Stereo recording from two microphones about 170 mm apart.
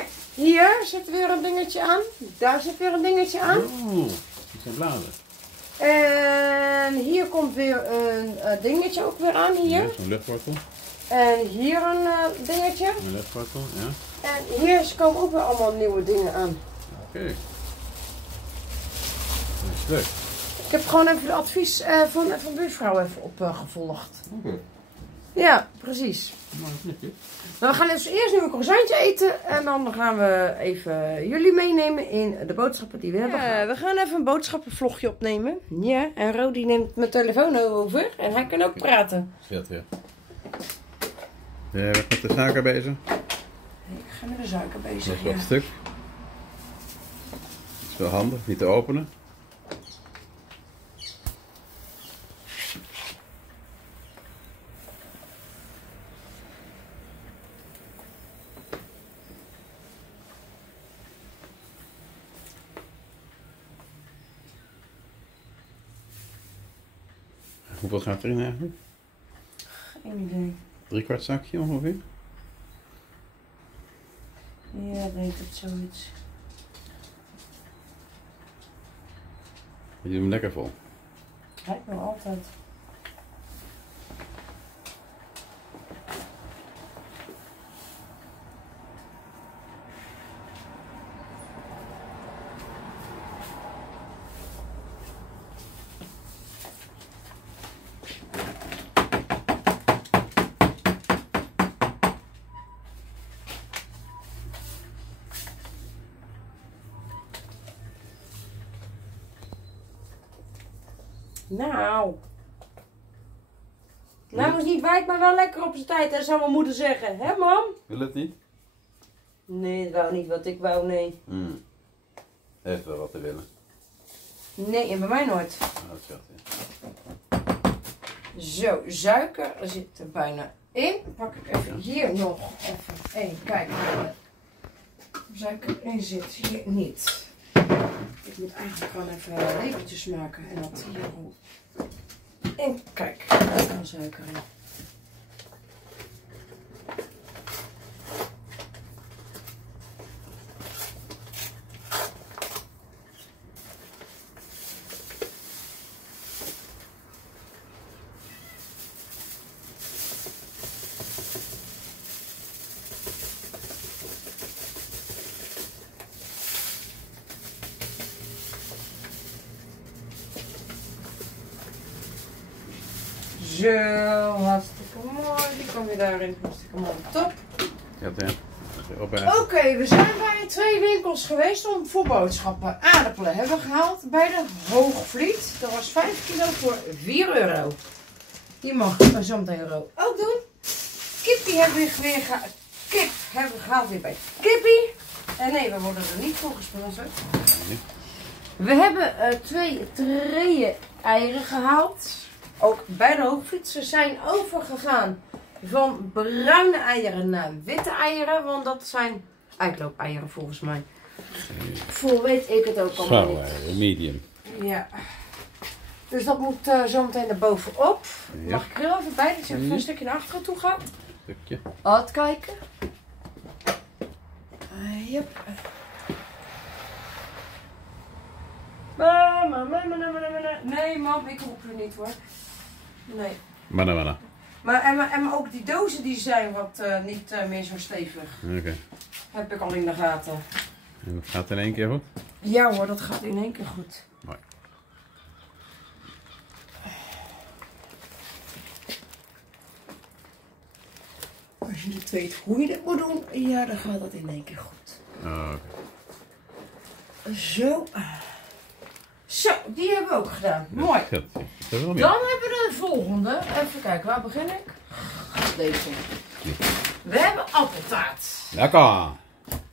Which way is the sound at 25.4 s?
15° right (ahead or behind).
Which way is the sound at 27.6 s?
20° right (ahead or behind).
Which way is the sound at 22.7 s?
15° right (ahead or behind).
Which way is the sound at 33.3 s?
5° left (ahead or behind).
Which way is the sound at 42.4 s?
20° right (ahead or behind).